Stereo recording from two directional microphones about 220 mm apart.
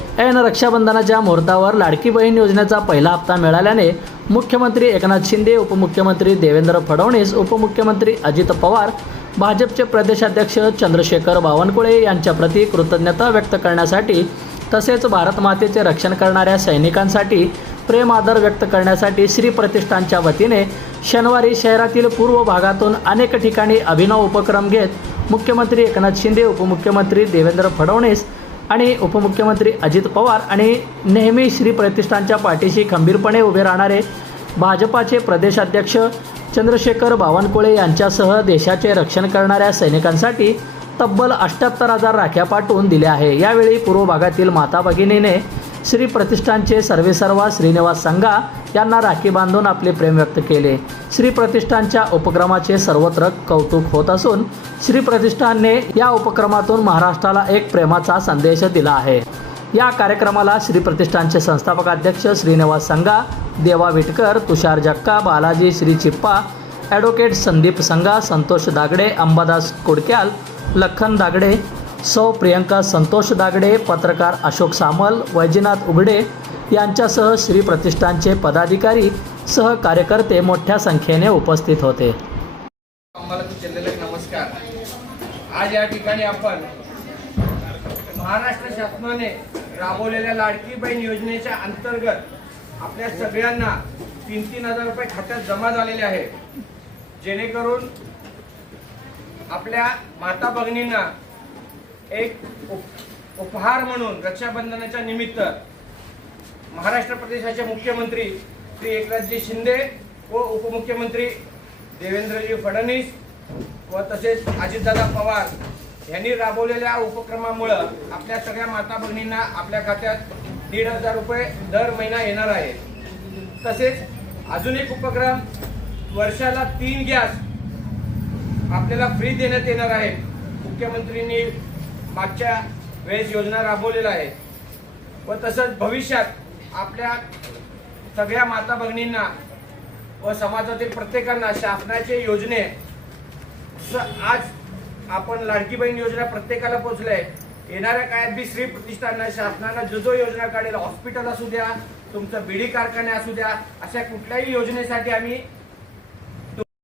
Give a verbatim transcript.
ऐन रक्षाबंधनाच्या मुहूर्तावर लाडकी बहीण योजनेचा पहिला हप्ता मिळाल्याने मुख्यमंत्री एकनाथ शिंदे, उपमुख्यमंत्री देवेंद्र फडणवीस, उपमुख्यमंत्री अजित पवार, भाजपचे प्रदेशाध्यक्ष चंद्रशेखर बावनकुळे यांच्या प्रती कृतज्ञता व्यक्त करण्यासाठी तसेच भारत मातेचे रक्षण करणाऱ्या सैनिकांसाठी प्रेम आदर व्यक्त करण्यासाठी श्री प्रतिष्ठानच्या वतीने शनिवारी शहरातील पूर्व भागातून अनेक ठिकाणी अभिनव उपक्रम घेत मुख्यमंत्री एकनाथ शिंदे, उपमुख्यमंत्री देवेंद्र फडणवीस आणि उपमुख्यमंत्री अजित पवार आणि नेहमी श्री प्रतिष्ठानच्या पाठीशी खंबीरपणे उभे राहणारे भाजपाचे प्रदेशाध्यक्ष चंद्रशेखर बावनकुळे यांच्यासह देशाचे रक्षण करणाऱ्या सैनिकांसाठी तब्बल अठ्ठ्याहत्तर हजार राख्या पाठवून दिल्या आहे। यावेळी पूर्व भागातील माता भगिनीने श्री प्रतिष्ठानचे सर्वेसर्वा श्रीनिवास संघा यांना राखी बांधून आपले प्रेम व्यक्त केले। श्री प्रतिष्ठानच्या उपक्रमाचे सर्वत्र कौतुक होत असून श्री प्रतिष्ठानने या उपक्रमातून महाराष्ट्राला एक प्रेमाचा संदेश दिला आहे। या कार्यक्रमाला श्री प्रतिष्ठानचे संस्थापक अध्यक्ष श्रीनिवास संघा, देवा विटकर, तुषार जक्का, बालाजी श्री चिप्पा, ॲडव्होकेट संदीप संघा, संतोष दागडे, अंबादास कुडक्याल, लखन दागडे, सौ प्रियंका संतोष दागडे, पत्रकार अशोक सामल, वैजनाथ उघडे यांच्यासह श्री प्रतिष्ठानचे पदाधिकारी सह कार्यकर्ते मोठ्या संख्येने उपस्थित होते। नमस्कार। आज या ठिकाणी आपण महाराष्ट्र शासनाने राबवलेल्या लाडकी बहीण योजनेच्या अंतर्गत आपल्या सगळ्यांना तीन तीन हजार रुपये खात्यात जमा झालेले आहे, जेणेकरून आपल्या माता भगिनींना एक उप उपहार म्हणून रक्षाबंधनाच्या निमित्त महाराष्ट्र प्रदेशाचे मुख्यमंत्री श्री एकनाथजी शिंदे व उपमुख्यमंत्री देवेंद्रजी फडणवीस व तसेच अजितदादा पवार यांनी राबवलेल्या उपक्रमामुळे आपल्या सगळ्या माता भगिनींना आपल्या खात्यात दीड हजार रुपये दर महिना येणार आहे। तसेच अजून एक उपक्रम, वर्षाला तीन गॅस आपल्याला फ्री देण्यात येणार आहे। मुख्यमंत्र्यांनी मागच्या वेळेस योजना राबवलेला आहे व तसंच भविष्यात आपल्या सगळ्या माता भगिनींना व समाजातील प्रत्येकांना शासनाचे योजने आज आपण लाडकी बहीण योजना प्रत्येकाला पोहोचले। येणाऱ्या काळात बी श्री प्रतिष्ठानना शासनानं जो जो योजना काढेल, हॉस्पिटल असू द्या, तुमचं बिडी कारखाने असू द्या, अशा कुठल्याही योजनेसाठी आम्ही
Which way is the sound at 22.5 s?
10° left (ahead or behind).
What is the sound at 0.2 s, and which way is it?
Speech, centre (ahead or behind).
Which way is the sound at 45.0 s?
10° left (ahead or behind).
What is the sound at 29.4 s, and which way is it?
Speech, 5° left (ahead or behind).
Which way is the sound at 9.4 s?
Centre (ahead or behind).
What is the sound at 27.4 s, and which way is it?
Speech, 10° left (ahead or behind).